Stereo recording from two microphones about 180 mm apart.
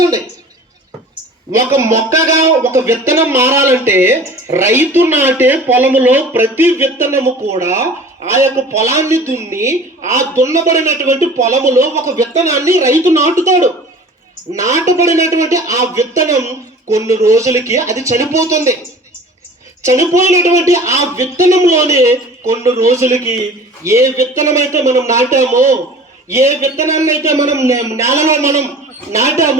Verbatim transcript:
ఒక మొక్కగా ఒక విత్తనం మారాలంటే రైతు నాటే పొలములో ప్రతి విత్తనము కూడా ఆ యొక్క పొలాన్ని దున్ని ఆ దున్నబడినటువంటి పొలములో ఒక విత్తనాన్ని రైతు నాటుతాడు. నాటబడినటువంటి ఆ విత్తనం కొన్ని రోజులకి అది చనిపోతుంది. చనిపోయినటువంటి ఆ విత్తనంలోనే కొన్ని రోజులకి ఏ విత్తనం అయితే మనం నాటామో, ఏ విత్తనాన్ని అయితే మనం నేలలో మనం నాటామో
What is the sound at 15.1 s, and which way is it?
Speech, 20° right (ahead or behind).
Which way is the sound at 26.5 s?
15° right (ahead or behind).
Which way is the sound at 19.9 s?
15° right (ahead or behind).